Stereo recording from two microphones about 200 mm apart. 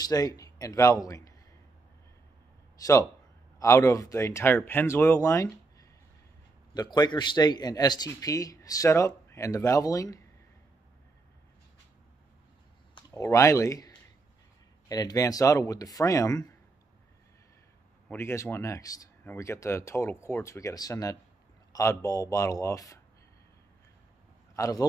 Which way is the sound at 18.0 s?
10° left (ahead or behind).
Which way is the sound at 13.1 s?
15° left (ahead or behind).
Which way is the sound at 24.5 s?
15° left (ahead or behind).